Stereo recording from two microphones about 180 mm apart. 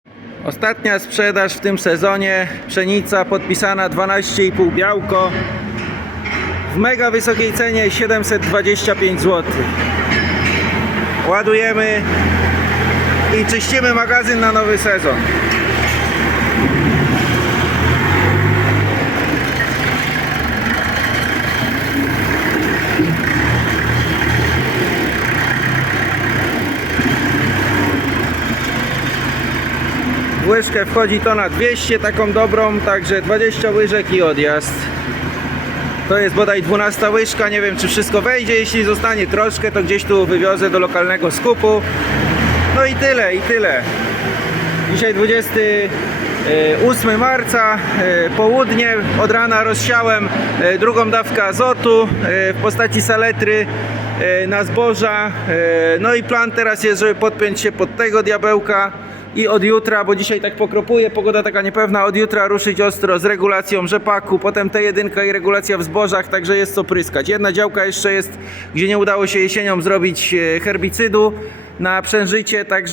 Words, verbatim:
Ostatnia sprzedaż w tym sezonie, pszenica podpisana dwanaście i pół białko w mega wysokiej cenie siedemset dwadzieścia pięć złotych. Ładujemy i czyścimy magazyn na nowy sezon. W łyżkę wchodzi tona dwieście, taką dobrą, także dwadzieścia łyżek i odjazd. To jest bodaj dwunasta łyżka, nie wiem czy wszystko wejdzie, jeśli zostanie troszkę, to gdzieś tu wywiozę do lokalnego skupu. No i tyle, i tyle. Dzisiaj dwudziestego ósmego marca, południe, od rana rozsiałem drugą dawkę azotu w postaci saletry na zboża. No i plan teraz jest, żeby podpiąć się pod tego diabełka i od jutra, bo dzisiaj tak pokropuje, pogoda taka niepewna, od jutra ruszyć ostro z regulacją rzepaku, potem T jeden i regulacja w zbożach, także jest co pryskać. Jedna działka jeszcze jest, gdzie nie udało się jesienią zrobić herbicydu na przężycie, także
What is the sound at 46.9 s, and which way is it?
Speech, 20° left (ahead or behind).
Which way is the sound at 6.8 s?
20° left (ahead or behind).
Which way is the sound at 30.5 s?
10° left (ahead or behind).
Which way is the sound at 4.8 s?
30° left (ahead or behind).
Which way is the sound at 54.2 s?
10° right (ahead or behind).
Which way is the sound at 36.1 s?
15° left (ahead or behind).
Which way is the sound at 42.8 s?
5° left (ahead or behind).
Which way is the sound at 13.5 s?
Centre (ahead or behind).